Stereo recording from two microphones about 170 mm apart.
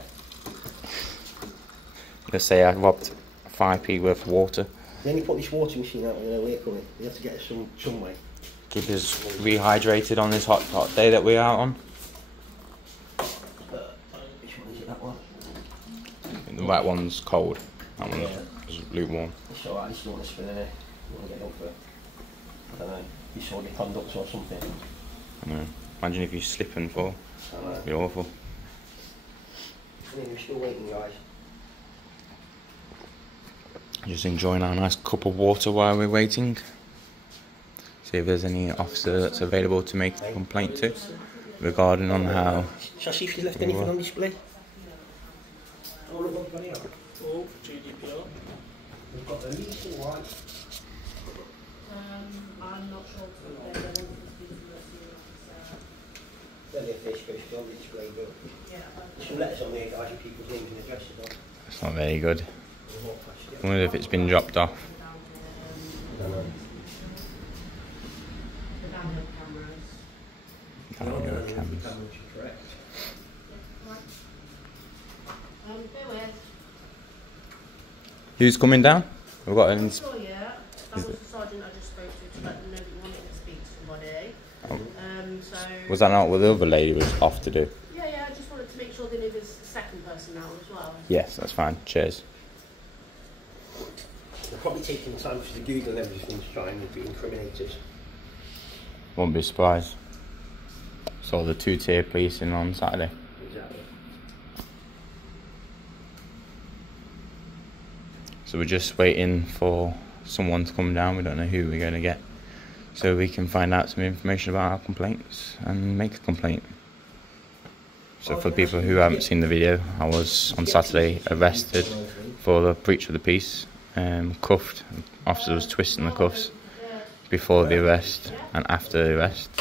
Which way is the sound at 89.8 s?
10° left (ahead or behind).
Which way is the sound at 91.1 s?
15° left (ahead or behind).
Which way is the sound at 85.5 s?
20° left (ahead or behind).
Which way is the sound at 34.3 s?
5° left (ahead or behind).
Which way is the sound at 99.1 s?
15° left (ahead or behind).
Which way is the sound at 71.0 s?
10° left (ahead or behind).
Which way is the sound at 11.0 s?
10° left (ahead or behind).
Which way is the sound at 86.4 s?
30° left (ahead or behind).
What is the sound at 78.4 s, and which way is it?
Speech, 30° left (ahead or behind).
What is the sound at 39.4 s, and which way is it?
Speech, centre (ahead or behind).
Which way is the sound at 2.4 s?
Centre (ahead or behind).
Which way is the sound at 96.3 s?
90° left.